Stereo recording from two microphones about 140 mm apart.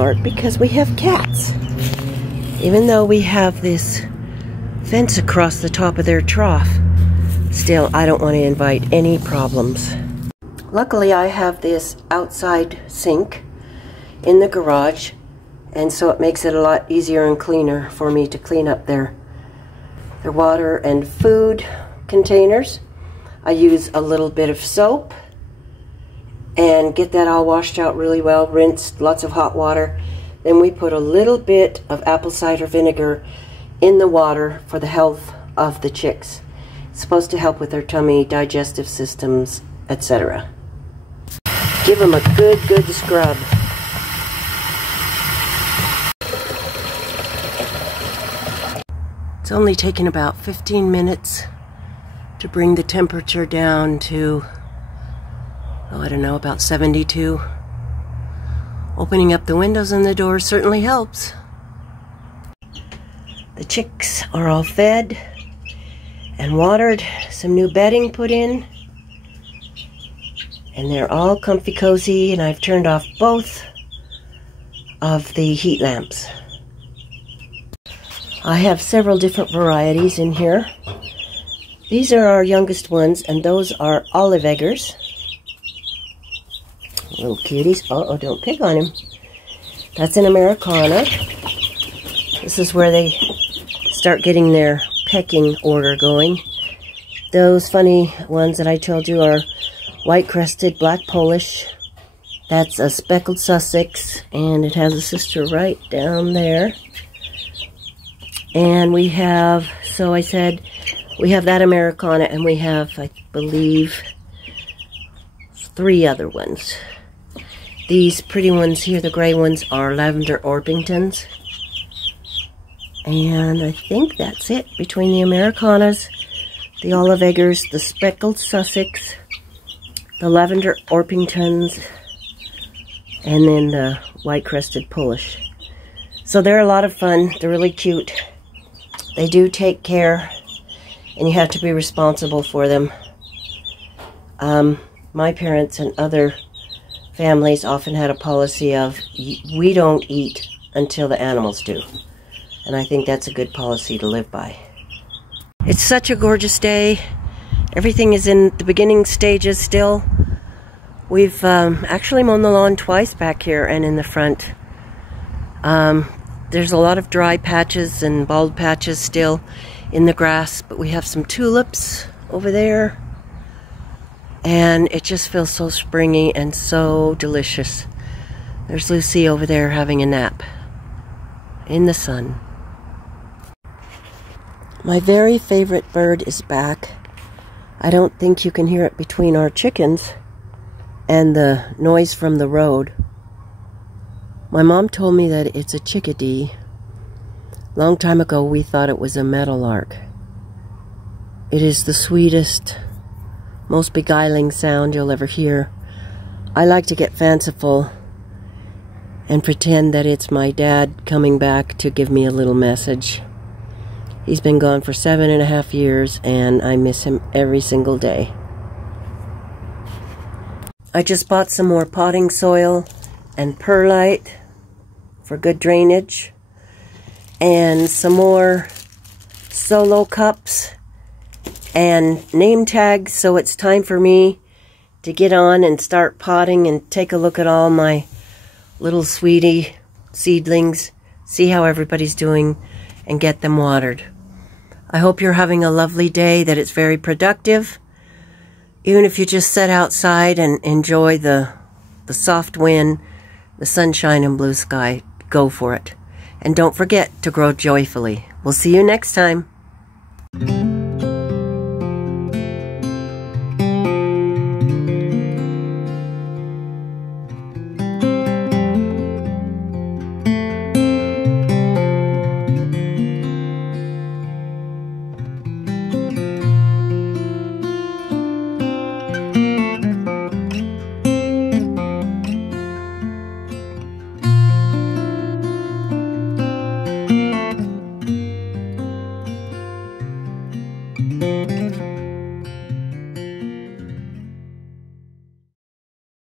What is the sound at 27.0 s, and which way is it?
A woman's voice, 10° right (ahead or behind).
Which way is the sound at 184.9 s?
30° right (ahead or behind).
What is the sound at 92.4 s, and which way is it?
Speech, 10° right (ahead or behind).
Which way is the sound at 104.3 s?
5° left (ahead or behind).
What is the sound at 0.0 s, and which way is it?
Speech, 20° right (ahead or behind).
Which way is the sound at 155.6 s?
10° right (ahead or behind).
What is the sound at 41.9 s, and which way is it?
Speech, 15° left (ahead or behind).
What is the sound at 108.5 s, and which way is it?
Speech, 15° right (ahead or behind).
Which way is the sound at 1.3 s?
45° right (ahead or behind).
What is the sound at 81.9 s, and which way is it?
Speech, 5° right (ahead or behind).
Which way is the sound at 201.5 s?
30° right (ahead or behind).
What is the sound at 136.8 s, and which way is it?
Speech, 15° right (ahead or behind).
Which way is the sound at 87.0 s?
20° right (ahead or behind).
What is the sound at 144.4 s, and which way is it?
Speech, centre (ahead or behind).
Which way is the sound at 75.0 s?
5° left (ahead or behind).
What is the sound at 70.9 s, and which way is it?
Speech, centre (ahead or behind).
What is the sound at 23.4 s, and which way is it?
A woman's voice, 10° right (ahead or behind).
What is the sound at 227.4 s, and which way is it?
Speech, 10° right (ahead or behind).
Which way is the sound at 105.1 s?
15° right (ahead or behind).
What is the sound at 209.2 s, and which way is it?
Speech, 35° right (ahead or behind).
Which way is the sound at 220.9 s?
15° right (ahead or behind).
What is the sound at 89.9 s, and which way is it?
Speech, 15° right (ahead or behind).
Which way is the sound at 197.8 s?
30° right (ahead or behind).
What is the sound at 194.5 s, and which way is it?
Speech, 30° right (ahead or behind).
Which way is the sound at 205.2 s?
30° right (ahead or behind).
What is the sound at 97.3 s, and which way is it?
Speech, 25° right (ahead or behind).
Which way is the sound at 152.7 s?
5° right (ahead or behind).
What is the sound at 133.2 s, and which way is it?
Speech, 10° right (ahead or behind).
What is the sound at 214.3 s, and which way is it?
Speech, 35° right (ahead or behind).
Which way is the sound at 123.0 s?
15° left (ahead or behind).